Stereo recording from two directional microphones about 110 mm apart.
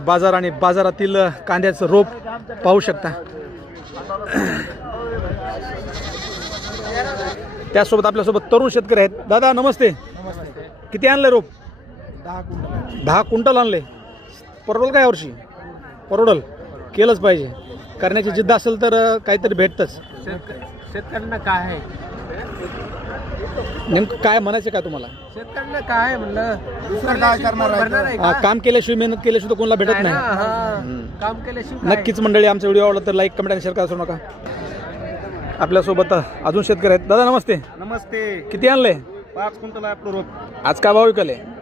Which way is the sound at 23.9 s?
40° right (ahead or behind).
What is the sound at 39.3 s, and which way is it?
A man's voice, 35° right (ahead or behind).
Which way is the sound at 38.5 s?
20° right (ahead or behind).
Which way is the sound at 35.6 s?
15° right (ahead or behind).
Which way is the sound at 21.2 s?
30° right (ahead or behind).